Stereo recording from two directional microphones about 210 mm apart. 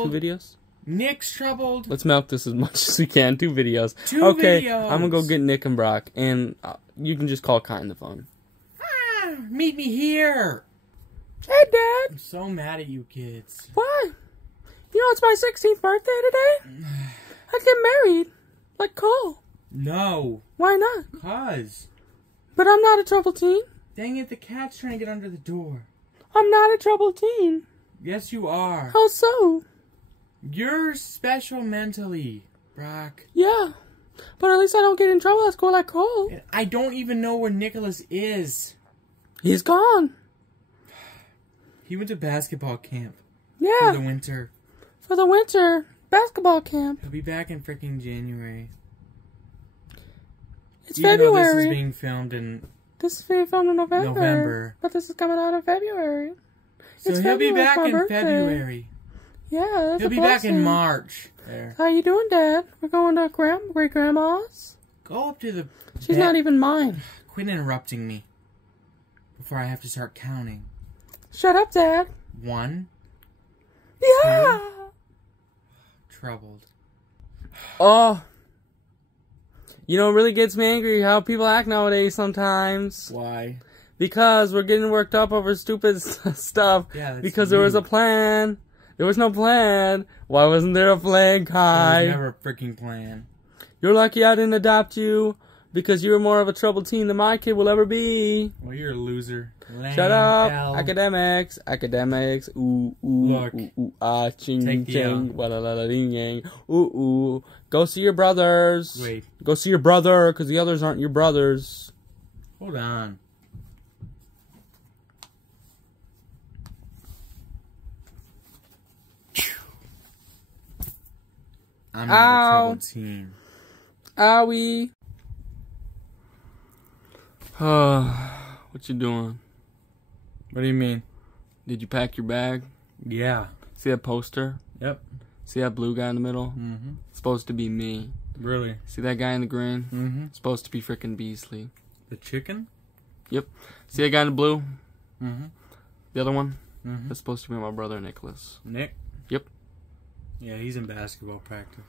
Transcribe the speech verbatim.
Two videos? Nick's troubled. Let's milk this as much as we can. Two videos. Two okay, videos. I'm gonna go get Nick and Brock, and uh, you can just call Kai on the phone. Ah, meet me here. Hey, Dad. I'm so mad at you kids. Why? You know it's my sixteenth birthday today? I'd get married. Like Cole. No. Why not? Cause. But I'm not a troubled teen. Dang it, the cat's trying to get under the door. I'm not a troubled teen. Yes, you are. How so? You're special mentally, Brock. Yeah, but at least I don't get in trouble at school like Cole. I don't even know where Nicholas is. He's gone. He went to basketball camp. Yeah. For the winter. For the winter basketball camp. He'll be back in freaking January. It's even February. Though this is being filmed in... This is being filmed in November. November. But this is coming out in February. So it's he'll February, be back in birthday. February. Yeah, that's He'll be back in March. There. How you doing, Dad? We're going to grand great grandma's. Go up to the. She's not even mine. Quit interrupting me. Before I have to start counting. Shut up, Dad. One. Yeah. Two. Troubled. Oh. You know, it really gets me angry how people act nowadays sometimes. Why? Because we're getting worked up over stupid stuff. Yeah, that's Because you. there was a plan. There was no plan. Why wasn't there a plan, Kai? There was never a freaking plan. You're lucky I didn't adopt you because you were more of a troubled teen than my kid will ever be. Well, you're a loser. Lame Shut up. Hell. Academics. Academics. Ooh, ooh, Look, ooh, ooh, ah, ching, take ching, wala la la ding yang. Ooh, ooh. Go see your brothers. Wait. Go see your brother because the others aren't your brothers. Hold on. I'm not Ow. a troubled teen. Owie. Uh, what you doing? What do you mean? Did you pack your bag? Yeah. See that poster? Yep. See that blue guy in the middle? Mm-hmm. It's supposed to be me. Really? See that guy in the green? Mm-hmm. It's supposed to be frickin' Beasley. The chicken? Yep. See that guy in the blue? Mm-hmm. The other one? Mm-hmm. That's supposed to be my brother, Nicholas. Nick? Yep. Yeah, he's in basketball practice.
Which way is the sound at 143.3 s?
5° left (ahead or behind).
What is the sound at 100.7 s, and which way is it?
Speech, 15° left (ahead or behind).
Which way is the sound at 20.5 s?
15° left (ahead or behind).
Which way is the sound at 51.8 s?
45° right (ahead or behind).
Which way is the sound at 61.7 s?
15° left (ahead or behind).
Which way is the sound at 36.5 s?
45° right (ahead or behind).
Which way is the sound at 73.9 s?
15° left (ahead or behind).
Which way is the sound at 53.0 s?
15° left (ahead or behind).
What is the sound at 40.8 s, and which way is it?
Gasp, 45° right (ahead or behind).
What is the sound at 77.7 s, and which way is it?
Speech, 10° left (ahead or behind).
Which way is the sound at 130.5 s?
50° right (ahead or behind).